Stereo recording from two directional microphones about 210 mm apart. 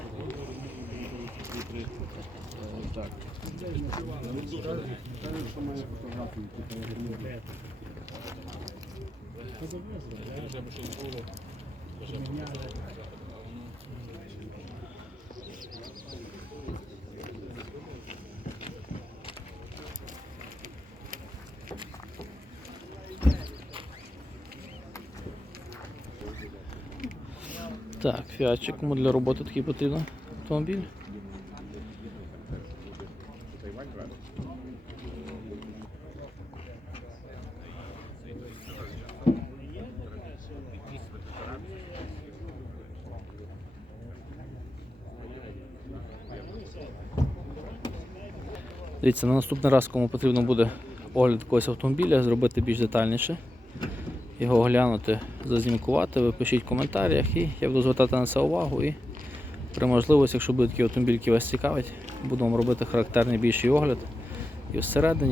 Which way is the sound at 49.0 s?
5° right (ahead or behind).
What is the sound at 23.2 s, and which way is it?
Horse, 25° right (ahead or behind).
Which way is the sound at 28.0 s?
5° right (ahead or behind).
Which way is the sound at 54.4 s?
10° right (ahead or behind).